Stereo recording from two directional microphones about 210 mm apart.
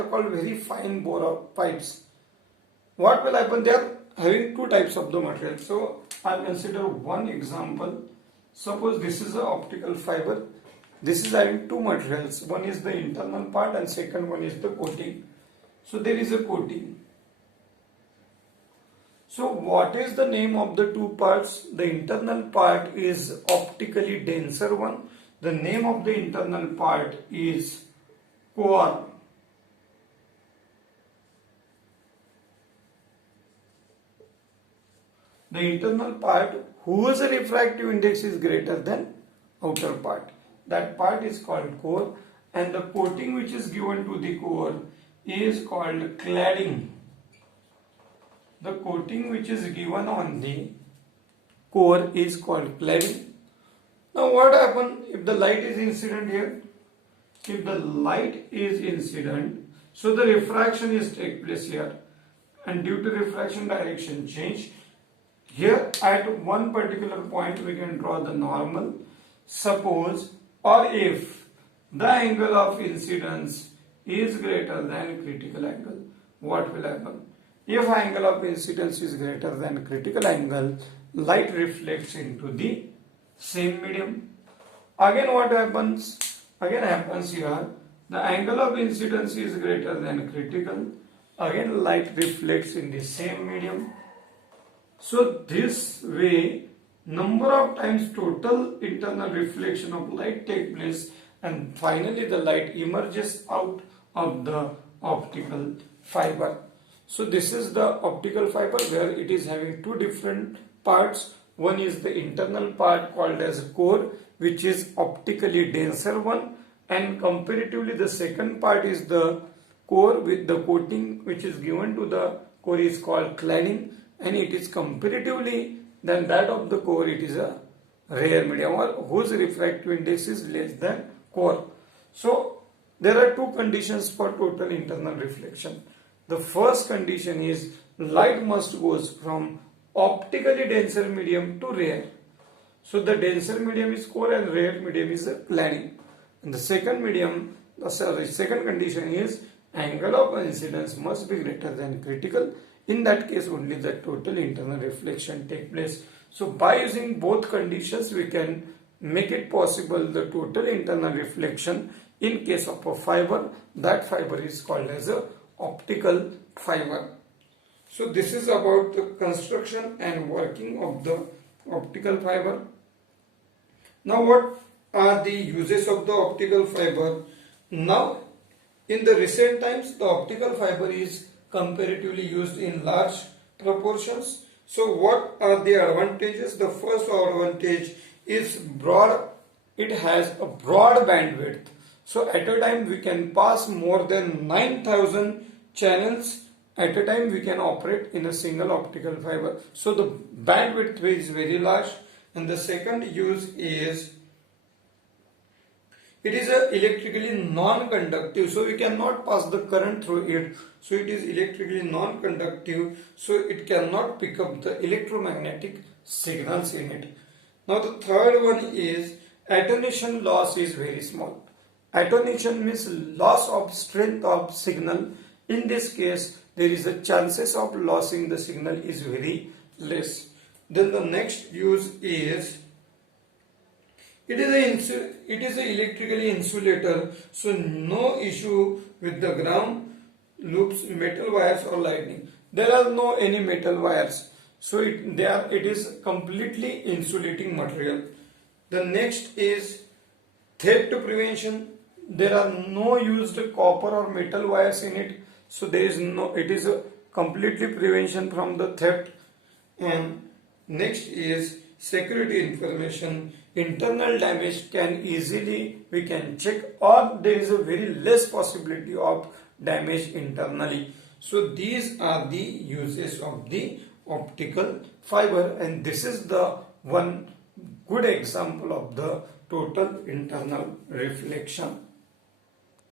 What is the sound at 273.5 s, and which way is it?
Speech, 25° right (ahead or behind).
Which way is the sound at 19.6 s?
15° right (ahead or behind).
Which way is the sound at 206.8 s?
30° right (ahead or behind).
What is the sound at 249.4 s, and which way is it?
Speech, 45° right (ahead or behind).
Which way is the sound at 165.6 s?
15° right (ahead or behind).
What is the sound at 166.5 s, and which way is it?
Speech, 15° right (ahead or behind).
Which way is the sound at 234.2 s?
45° right (ahead or behind).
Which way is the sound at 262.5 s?
30° right (ahead or behind).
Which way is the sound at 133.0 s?
15° right (ahead or behind).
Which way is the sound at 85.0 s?
10° right (ahead or behind).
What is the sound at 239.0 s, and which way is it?
Speech, 40° right (ahead or behind).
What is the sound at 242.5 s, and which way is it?
A man's voice, 25° right (ahead or behind).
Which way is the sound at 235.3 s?
30° right (ahead or behind).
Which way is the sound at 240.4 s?
45° right (ahead or behind).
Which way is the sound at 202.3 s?
35° right (ahead or behind).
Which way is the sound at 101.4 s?
20° right (ahead or behind).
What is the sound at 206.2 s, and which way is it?
A man's voice, 40° right (ahead or behind).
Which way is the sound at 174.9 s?
45° right (ahead or behind).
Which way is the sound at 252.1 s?
20° right (ahead or behind).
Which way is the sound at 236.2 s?
30° right (ahead or behind).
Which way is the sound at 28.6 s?
5° right (ahead or behind).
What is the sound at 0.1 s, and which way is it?
A man's voice, 15° right (ahead or behind).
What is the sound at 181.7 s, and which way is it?
A man's voice, 25° right (ahead or behind).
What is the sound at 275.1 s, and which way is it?
Speech, 20° right (ahead or behind).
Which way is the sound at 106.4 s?
10° right (ahead or behind).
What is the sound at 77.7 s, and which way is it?
A man's voice, 10° right (ahead or behind).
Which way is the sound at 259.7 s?
35° right (ahead or behind).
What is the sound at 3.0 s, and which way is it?
A man's voice, 20° right (ahead or behind).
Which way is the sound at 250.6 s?
40° right (ahead or behind).